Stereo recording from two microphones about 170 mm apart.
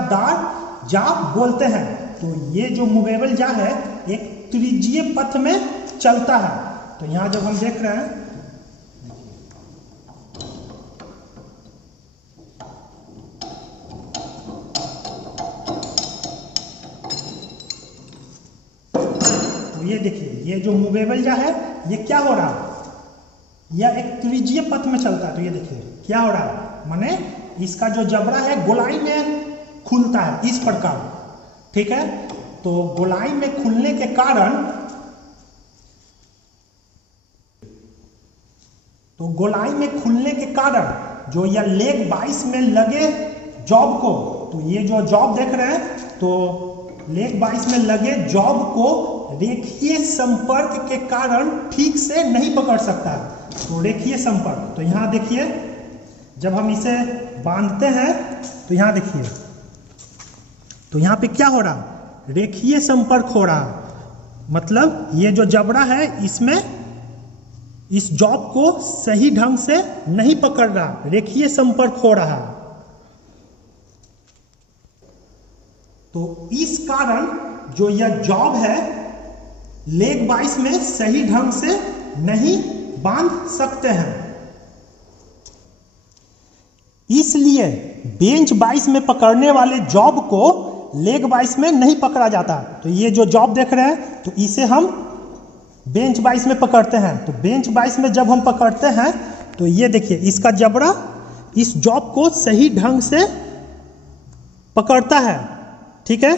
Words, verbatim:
दार जा बोलते हैं। तो ये जो मूवेबल जा है एक त्रिज्यीय पथ में चलता है। तो यहां जब हम देख रहे हैं तो ये देखिए ये जो मूवेबल जा है ये क्या हो रहा है, यह एक त्रिज्यीय पथ में चलता है। तो ये देखिए क्या हो रहा है, माने इसका जो जबड़ा है गोलाई में खुलता है इस प्रकार, ठीक है। तो गोलाई में खुलने के कारण तो गोलाई में खुलने के कारण जो यह लेग बाईस में लगे जॉब को, तो ये जो जॉब देख रहे हैं तो लेग बाईस में लगे जॉब को रेखीय संपर्क के कारण ठीक से नहीं पकड़ सकता। तो रेखीय संपर्क, तो यहां देखिए जब हम इसे बांधते हैं तो यहां देखिए तो यहां पे क्या हो रहा, रेखीय संपर्क हो रहा, मतलब ये जो जबड़ा है इसमें इस जॉब को सही ढंग से नहीं पकड़ रहा, रेखीय संपर्क हो रहा। तो इस कारण जो यह जॉब है लेग बाईस में सही ढंग से नहीं बांध सकते हैं। इसलिए बेंच बाईस में पकड़ने वाले जॉब को लेग बाईस में नहीं पकड़ा जाता। तो ये जो जॉब देख रहे हैं तो इसे हम बेंच बाईस में पकड़ते हैं। तो बेंच बाईस में जब हम पकड़ते हैं तो ये देखिए इसका जबड़ा इस जॉब को सही ढंग से पकड़ता है, ठीक है।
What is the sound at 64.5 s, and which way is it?
A man's voice, 50° right (ahead or behind).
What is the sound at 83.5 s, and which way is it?
A man's voice, 55° right (ahead or behind).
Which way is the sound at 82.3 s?
30° right (ahead or behind).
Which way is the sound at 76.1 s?
55° right (ahead or behind).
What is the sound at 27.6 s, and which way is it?
A woman's voice, 65° right (ahead or behind).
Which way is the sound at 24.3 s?
65° right (ahead or behind).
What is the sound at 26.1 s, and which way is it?
A woman's voice, 75° right (ahead or behind).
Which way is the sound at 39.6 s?
45° right (ahead or behind).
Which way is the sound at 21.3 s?
65° right (ahead or behind).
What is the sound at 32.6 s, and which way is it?
A woman's voice, 65° right (ahead or behind).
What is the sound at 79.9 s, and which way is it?
A man's voice, 55° right (ahead or behind).